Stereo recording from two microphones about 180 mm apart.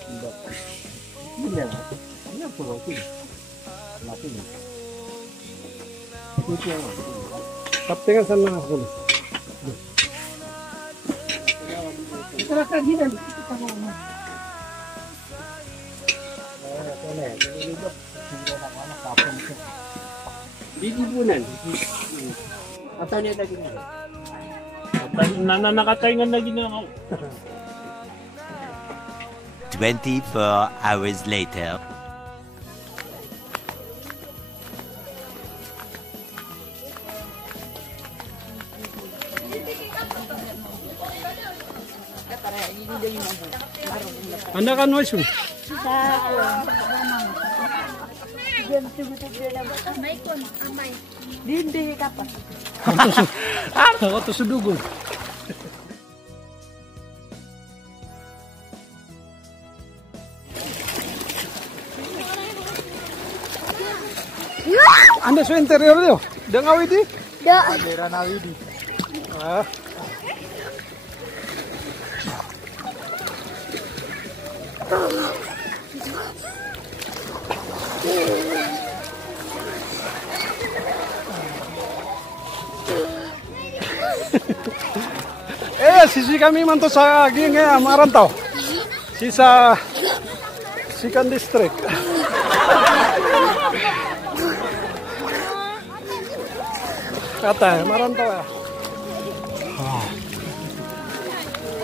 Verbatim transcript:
Ini apa? Ini apa roti? Roti ni. Itu apa? Kapten kan sana aku ni. Kita akan gila ni kita mau. Eh, boleh. Jadi juga kita nak mana kapten tu. Biji bulan. Atau ni lagi ni. Nana nakataingan lagi na ako. twenty-four hours later. Anda kan wasu? Dindi kapan? Apa? Waktu sudugo. Anda su interior dia? Dah ngawidi? Dah. Ada ngawidi. Ah. Eh, sisi kami mantu sa ging eh Marantau. Sisa Sikan District. Kata Marantau ya.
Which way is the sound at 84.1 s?
Centre (ahead or behind).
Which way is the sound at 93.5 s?
5° left (ahead or behind).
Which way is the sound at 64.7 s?
15° left (ahead or behind).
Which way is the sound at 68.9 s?
25° left (ahead or behind).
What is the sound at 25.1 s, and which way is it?
Speech, 15° left (ahead or behind).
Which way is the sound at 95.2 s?
15° right (ahead or behind).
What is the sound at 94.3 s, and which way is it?
Chatter, 15° right (ahead or behind).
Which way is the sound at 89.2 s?
5° left (ahead or behind).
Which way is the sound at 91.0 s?
Centre (ahead or behind).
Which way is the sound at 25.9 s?
30° left (ahead or behind).